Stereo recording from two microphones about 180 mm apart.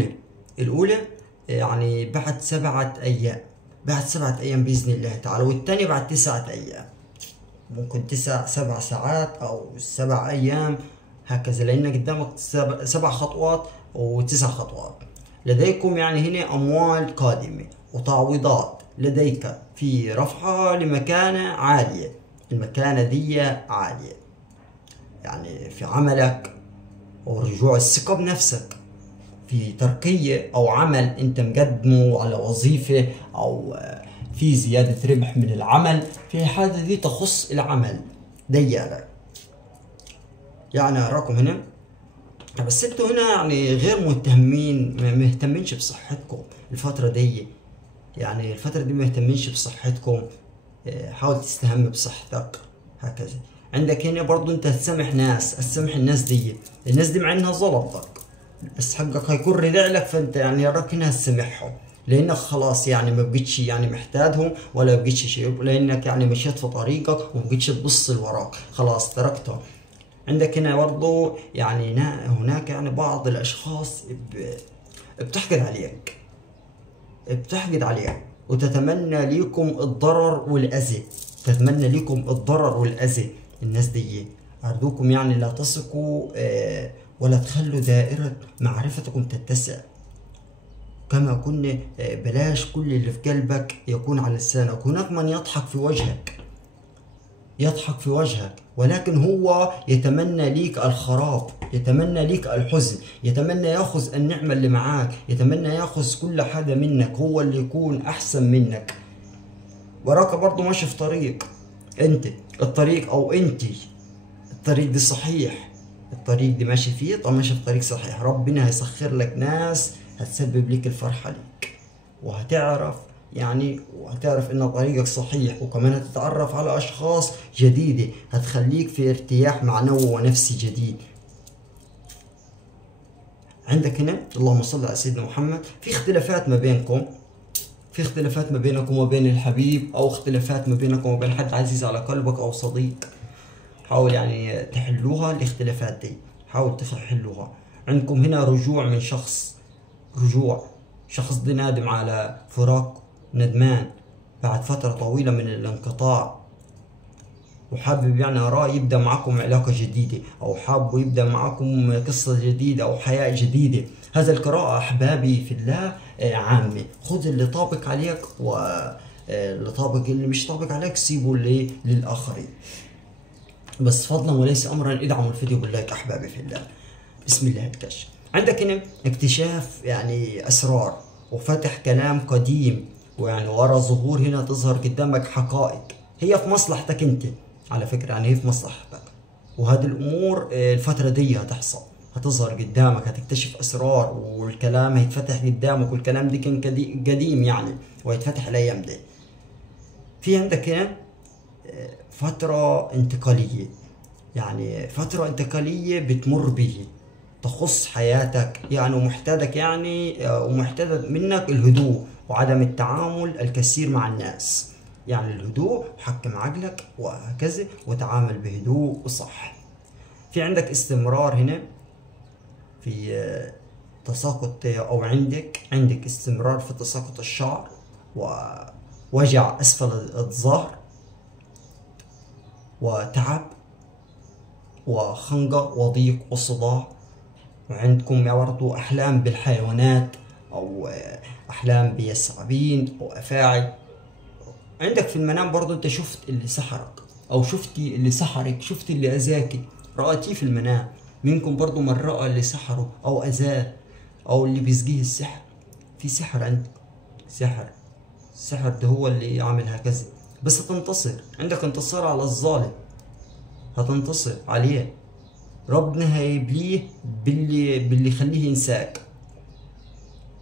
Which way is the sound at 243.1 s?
55° right (ahead or behind).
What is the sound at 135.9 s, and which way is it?
Speech, 55° right (ahead or behind).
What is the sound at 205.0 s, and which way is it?
Speech, 50° right (ahead or behind).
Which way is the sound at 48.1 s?
55° right (ahead or behind).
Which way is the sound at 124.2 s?
50° right (ahead or behind).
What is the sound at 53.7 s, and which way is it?
A man's voice, 55° right (ahead or behind).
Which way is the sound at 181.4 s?
50° right (ahead or behind).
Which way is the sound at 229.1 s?
50° right (ahead or behind).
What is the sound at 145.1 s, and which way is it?
Speech, 50° right (ahead or behind).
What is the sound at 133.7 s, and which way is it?
Speech, 55° right (ahead or behind).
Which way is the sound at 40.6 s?
55° right (ahead or behind).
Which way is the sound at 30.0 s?
50° right (ahead or behind).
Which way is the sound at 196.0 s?
50° right (ahead or behind).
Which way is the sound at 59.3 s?
55° right (ahead or behind).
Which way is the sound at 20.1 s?
50° right (ahead or behind).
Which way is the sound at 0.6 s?
50° right (ahead or behind).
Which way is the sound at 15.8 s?
55° right (ahead or behind).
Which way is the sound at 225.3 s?
55° right (ahead or behind).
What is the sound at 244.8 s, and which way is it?
Speech, 50° right (ahead or behind).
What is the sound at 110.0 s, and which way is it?
A man's voice, 50° right (ahead or behind).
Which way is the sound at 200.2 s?
50° right (ahead or behind).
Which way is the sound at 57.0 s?
55° right (ahead or behind).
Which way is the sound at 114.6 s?
55° right (ahead or behind).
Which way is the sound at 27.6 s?
55° right (ahead or behind).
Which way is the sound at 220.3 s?
50° right (ahead or behind).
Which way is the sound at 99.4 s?
50° right (ahead or behind).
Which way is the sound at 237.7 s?
50° right (ahead or behind).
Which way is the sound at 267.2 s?
50° right (ahead or behind).